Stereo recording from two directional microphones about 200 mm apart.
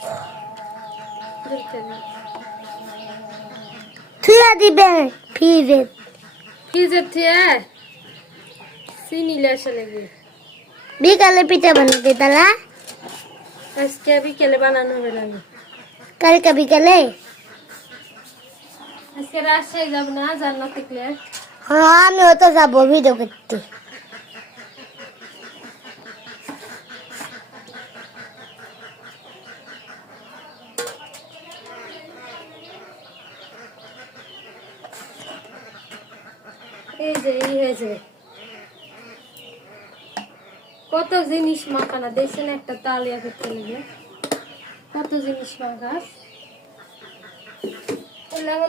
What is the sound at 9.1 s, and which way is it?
A woman's voice, 55° left (ahead or behind).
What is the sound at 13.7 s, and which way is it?
A woman's voice, 60° left (ahead or behind).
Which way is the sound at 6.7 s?
55° left (ahead or behind).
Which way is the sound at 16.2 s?
10° right (ahead or behind).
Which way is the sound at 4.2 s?
10° right (ahead or behind).